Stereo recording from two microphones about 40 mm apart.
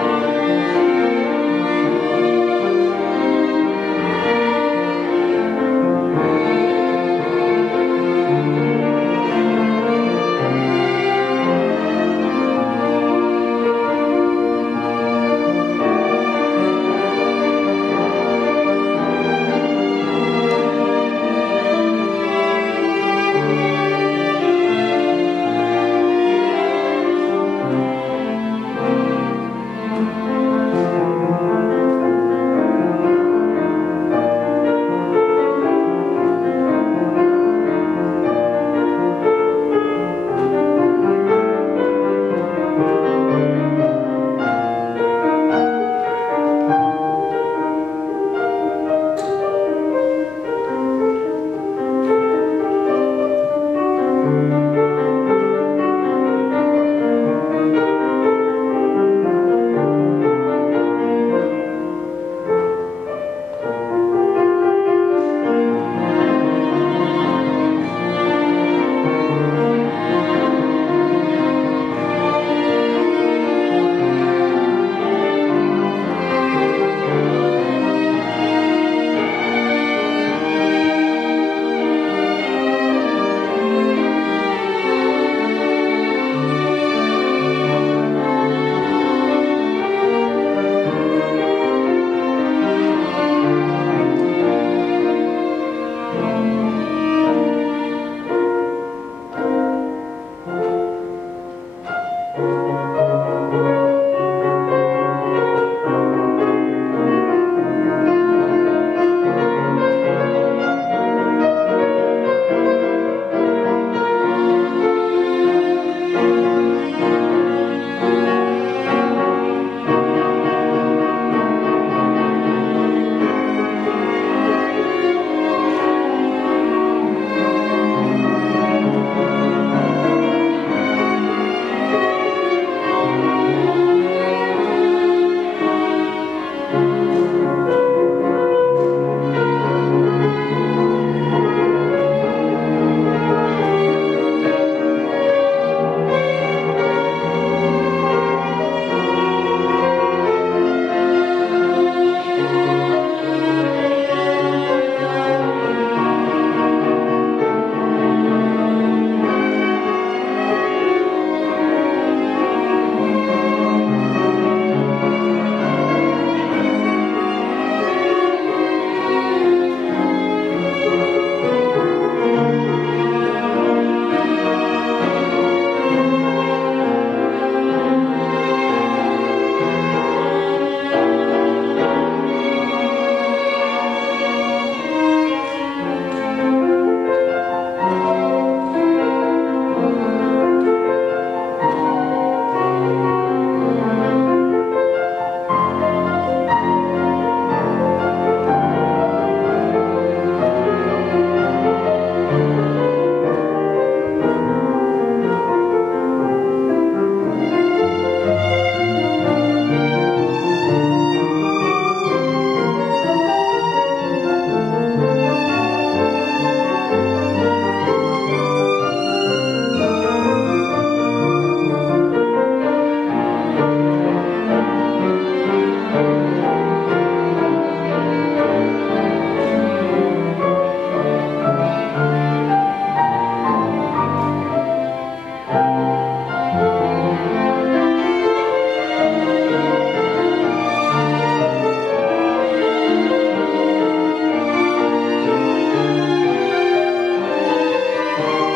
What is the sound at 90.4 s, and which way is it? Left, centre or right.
Music, centre.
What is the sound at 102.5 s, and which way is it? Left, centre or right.
Music, centre.